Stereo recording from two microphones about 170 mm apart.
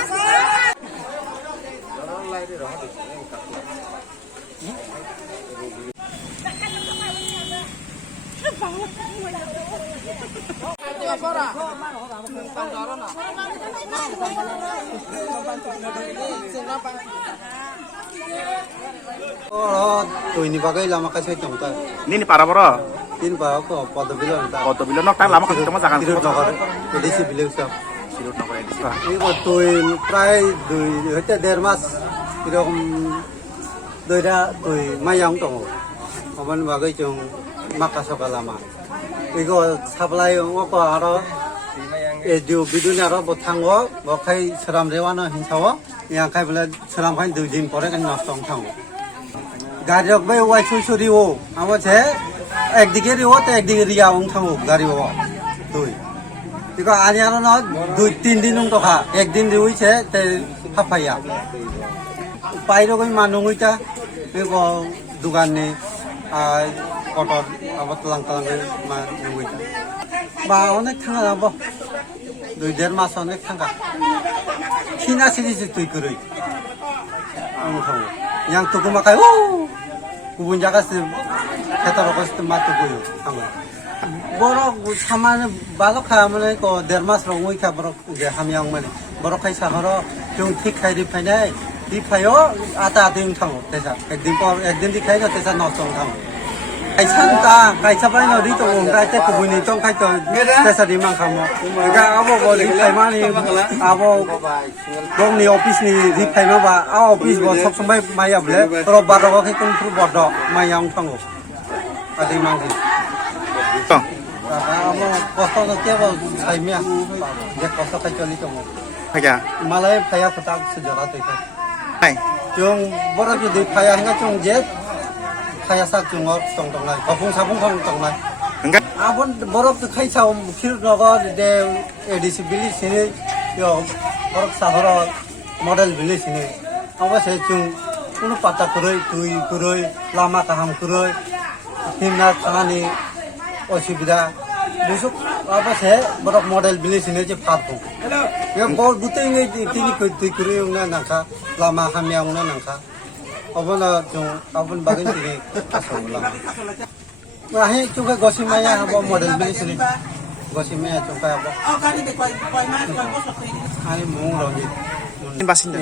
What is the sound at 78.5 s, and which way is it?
Speech, 15° right (ahead or behind).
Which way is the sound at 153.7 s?
10° right (ahead or behind).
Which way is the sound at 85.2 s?
10° right (ahead or behind).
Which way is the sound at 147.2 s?
5° right (ahead or behind).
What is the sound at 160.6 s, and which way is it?
Speech, 10° right (ahead or behind).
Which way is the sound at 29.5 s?
10° right (ahead or behind).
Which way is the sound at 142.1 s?
10° right (ahead or behind).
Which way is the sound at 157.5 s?
10° right (ahead or behind).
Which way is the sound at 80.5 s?
10° right (ahead or behind).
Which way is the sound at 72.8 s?
5° right (ahead or behind).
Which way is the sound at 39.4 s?
15° right (ahead or behind).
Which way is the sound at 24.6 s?
5° left (ahead or behind).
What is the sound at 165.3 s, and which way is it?
Speech, centre (ahead or behind).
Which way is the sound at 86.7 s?
15° right (ahead or behind).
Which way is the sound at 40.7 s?
Centre (ahead or behind).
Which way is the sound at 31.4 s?
10° right (ahead or behind).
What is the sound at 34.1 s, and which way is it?
Speech, 15° right (ahead or behind).